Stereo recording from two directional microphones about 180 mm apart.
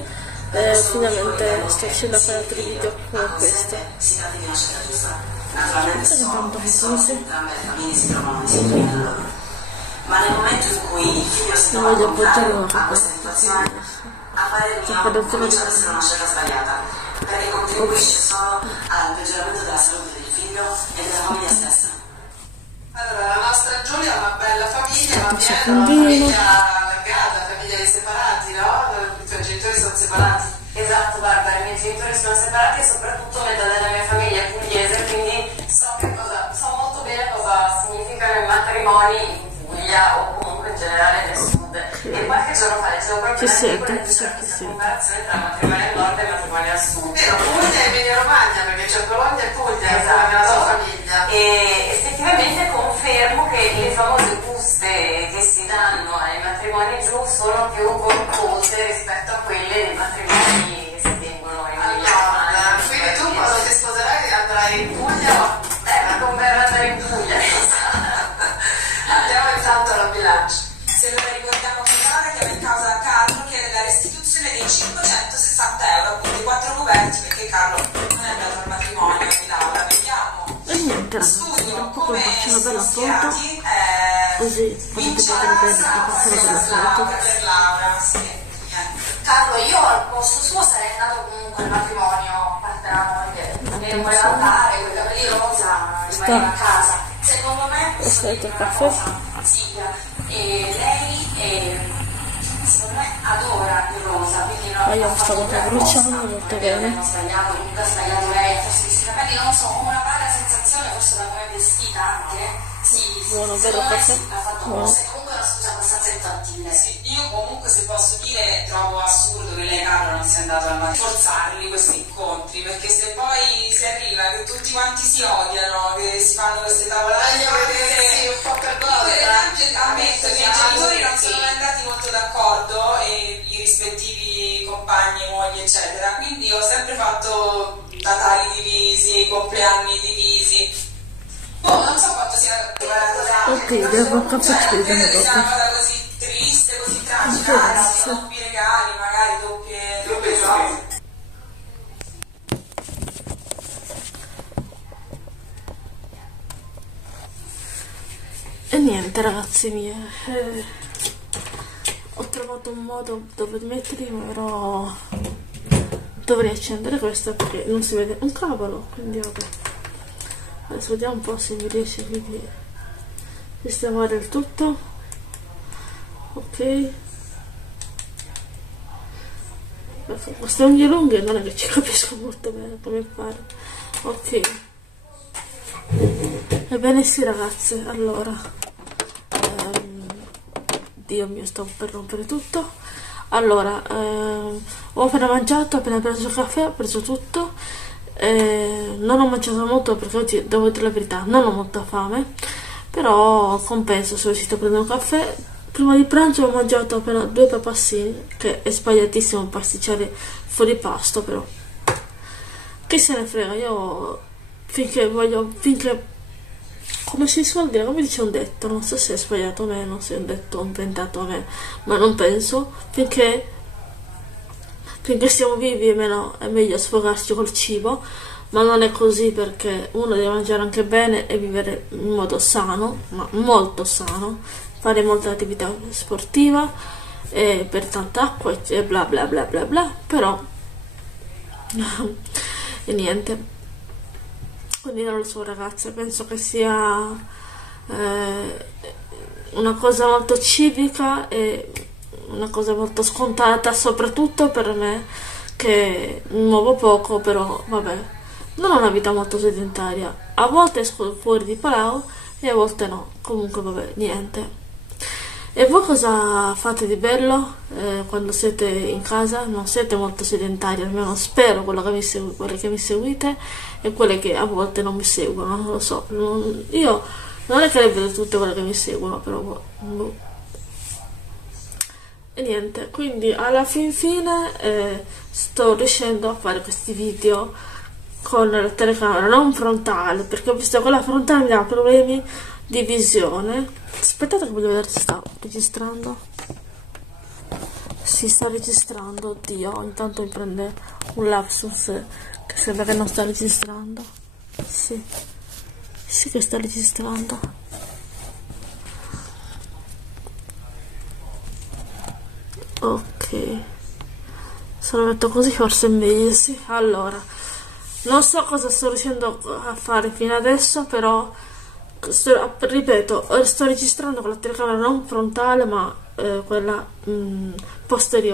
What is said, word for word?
eh, finalmente sto riuscendo a fare altri video come questo. Intanto ma nel momento in cui il figlio si trova a gonfiare a questa situazione, a fare di nuovo comincia ad essere una scelta sbagliata, perché contribuisce solo al peggioramento della salute del figlio e della famiglia stessa. Allora, la nostra Giulia è una bella famiglia, ma viene da una famiglia allargata, famiglia di separati, no? I tuoi genitori sono separati. Esatto, guarda, i miei genitori sono separati e soprattutto metà della mia famiglia è pugliese, quindi so, che cosa, so molto bene cosa significano i matrimoni in Puglia o comunque in generale nel sud. E qualche giorno fa leggevo proprio una piccola comparazione tra matrimonio al nord e matrimonio al sud. Vero, Puglia e Emilia Romagna, perché c'è Bologna e Puglia, esatto, nella sua famiglia. E effettivamente confermo che le famose buste che si danno ai matrimoni giù sono più corpose rispetto a quelle dei matrimoni che si tengono in Emilia Romagna. Quindi tu quando ti sposerai andrai in Puglia? Eh, mi converrà andare in Puglia. Andiamo intanto alla bilancia. Se lo ricordiamo finora che in causa Carlo chiede la restituzione dei cinquecentosessanta euro, quindi quattro coperti, perché Carlo non è andato al matrimonio di Laura. Vediamo lo studio come sono schierati, eh, Vincenza senza Laura per Laura, sì. Carlo, io al posto suo sarei andato comunque al matrimonio, perché non voleva andare, quei capelli rosa, rimaneva a casa. Secondo me è una cosa sigla. E lei è, secondo me adora il rosa, quindi non io stavo bruciando molto bene. Non ho sbagliato, comunque ha sbagliato lei a farsi questi capelli, non lo so, ho una vaga sensazione, forse da come è vestita anche. Sì, buono, secondo me sì, l'ha fatto forse, comunque è una scusa abbastanza infantile. Sì, io comunque se posso dire trovo assurdo che lei Carlo non sia andato al matrimonio, forzarli questi incontri, perché se poi si arriva che tutti quanti si odiano, che si fanno queste tavolate, io vedete un po' per volta, ammetto che i genitori non sono andati molto d'accordo e i rispettivi compagni, mogli eccetera, quindi ho sempre fatto Natali divisi, compleanni divisi. Oh, non so quanto sia ok, devo capire cioè, sia una cosa così triste, così tragica, sì, doppi regali, magari doppie doppie cose. E niente ragazzi miei, eh, ho trovato un modo dove metterli, però dovrei accendere questo perché non si vede un cavolo, quindi vabbè. Adesso vediamo un po' se mi riesce quindi a sistemare il tutto. Okay. Queste unghie lunghe non è che ci capisco molto bene come fare. Ok. Ebbene sì ragazze, allora ehm, Dio mio, sto per rompere tutto. Allora ehm, ho appena mangiato, ho appena preso il caffè, ho preso tutto. Eh, non ho mangiato molto perché oggi, devo dire la verità, non ho molta fame, però compenso se riuscito a prendere un caffè. Prima di pranzo ho mangiato appena due papassini, che è sbagliatissimo pasticciare fuori pasto, però che se ne frega, io finché voglio, finché, come si suol dire, come dice un detto, non so se è sbagliato o meno, se è un detto inventato a me, ma non penso, finché finché siamo vivi è, meno, è meglio sfogarci col cibo, ma non è così, perché uno deve mangiare anche bene e vivere in modo sano, ma molto sano, fare molta attività sportiva e per tanta acqua e bla bla bla bla bla, però e niente, quindi non lo so ragazze, penso che sia eh, una cosa molto civica e una cosa molto scontata, soprattutto per me che muovo poco, però vabbè, non ho una vita molto sedentaria, a volte esco fuori di Palau e a volte no, comunque vabbè, niente. E voi cosa fate di bello eh, quando siete in casa? Non siete molto sedentari, almeno spero, quello che mi segui, quelle che mi seguite e quelle che a volte non mi seguono, non lo so. Non, io non è che le vedo tutte quelle che mi seguono, però boh. E niente, quindi alla fin fine eh, sto riuscendo a fare questi video con la telecamera non frontale, perché ho visto che quella frontale mi dà problemi di visione. Aspettate che voglio vedere se sta registrando. Si sta registrando, oddio, intanto mi prende un lapsus che sembra che non sta registrando. Sì, sì che sta registrando. Ok, se lo metto così forse è meglio, sì. Allora, non so cosa sto riuscendo a fare fino adesso, però sto, ripeto, sto registrando con la telecamera non frontale ma eh, quella mh, posteriore.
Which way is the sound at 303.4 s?
45° left (ahead or behind).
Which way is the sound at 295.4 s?
35° left (ahead or behind).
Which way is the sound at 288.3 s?
5° left (ahead or behind).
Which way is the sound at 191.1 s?
10° left (ahead or behind).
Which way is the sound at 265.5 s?
5° left (ahead or behind).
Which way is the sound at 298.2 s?
25° left (ahead or behind).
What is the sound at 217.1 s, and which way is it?
Speech, centre (ahead or behind).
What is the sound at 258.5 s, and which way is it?
A woman's voice, 5° left (ahead or behind).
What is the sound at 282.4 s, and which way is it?
A woman's voice, 5° left (ahead or behind).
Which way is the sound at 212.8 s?
5° left (ahead or behind).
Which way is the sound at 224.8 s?
5° left (ahead or behind).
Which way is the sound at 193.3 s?
5° left (ahead or behind).